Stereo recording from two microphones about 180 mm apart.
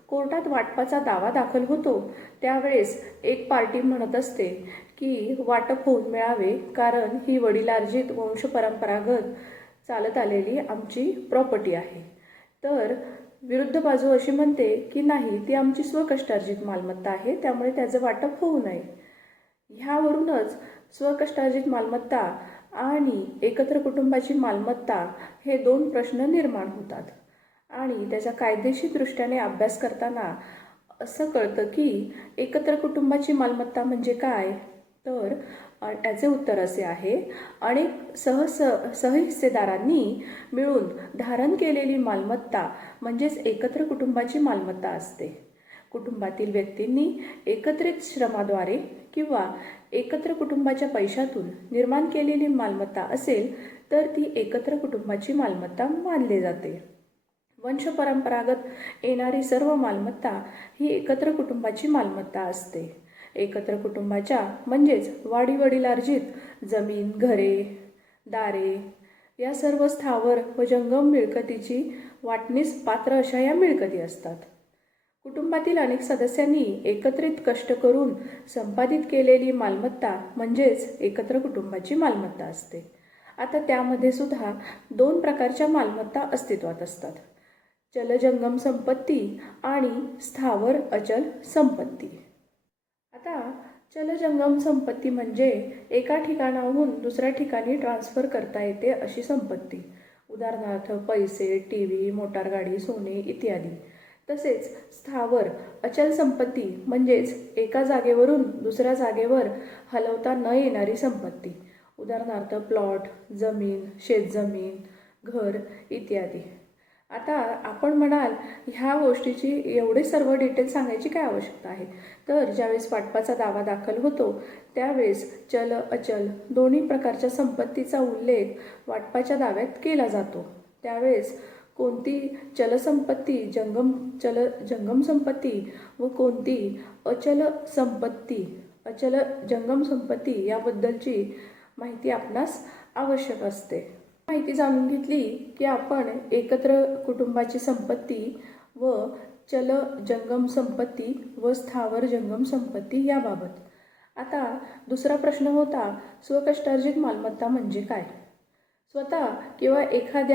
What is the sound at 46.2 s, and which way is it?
A woman's voice, 15° left (ahead or behind).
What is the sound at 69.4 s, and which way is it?
A woman's voice, 15° left (ahead or behind).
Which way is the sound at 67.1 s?
15° left (ahead or behind).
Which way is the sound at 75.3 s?
15° left (ahead or behind).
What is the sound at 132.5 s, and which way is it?
A woman's voice, 20° left (ahead or behind).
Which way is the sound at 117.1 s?
15° left (ahead or behind).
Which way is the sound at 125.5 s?
15° left (ahead or behind).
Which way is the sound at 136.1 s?
15° left (ahead or behind).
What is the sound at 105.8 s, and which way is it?
A woman's voice, 15° left (ahead or behind).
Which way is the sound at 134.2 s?
20° left (ahead or behind).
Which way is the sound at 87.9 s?
20° left (ahead or behind).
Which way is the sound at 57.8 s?
15° left (ahead or behind).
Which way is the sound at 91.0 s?
15° left (ahead or behind).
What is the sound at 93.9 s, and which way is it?
A woman's voice, 15° left (ahead or behind).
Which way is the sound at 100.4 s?
15° left (ahead or behind).